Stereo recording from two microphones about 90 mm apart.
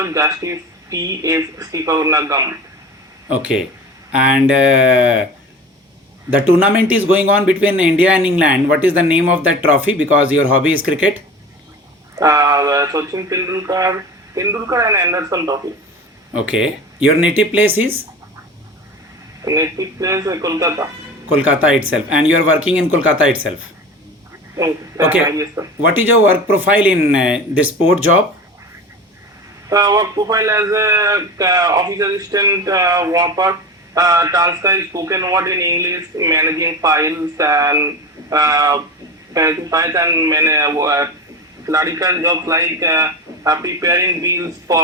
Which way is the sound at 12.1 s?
40° right (ahead or behind).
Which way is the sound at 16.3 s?
10° right (ahead or behind).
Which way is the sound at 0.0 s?
40° right (ahead or behind).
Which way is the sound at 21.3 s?
15° right (ahead or behind).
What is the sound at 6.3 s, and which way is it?
Speech, 15° right (ahead or behind).